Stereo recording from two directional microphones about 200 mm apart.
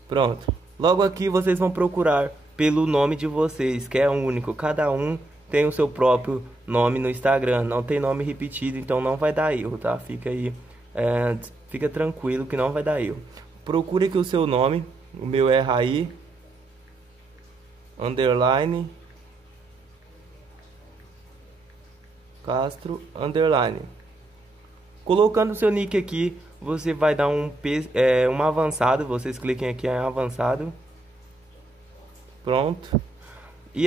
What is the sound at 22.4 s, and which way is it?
Speech, 20° right (ahead or behind).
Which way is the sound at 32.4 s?
25° right (ahead or behind).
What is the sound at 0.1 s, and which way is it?
A man's voice, 25° right (ahead or behind).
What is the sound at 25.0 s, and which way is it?
A man's voice, 25° right (ahead or behind).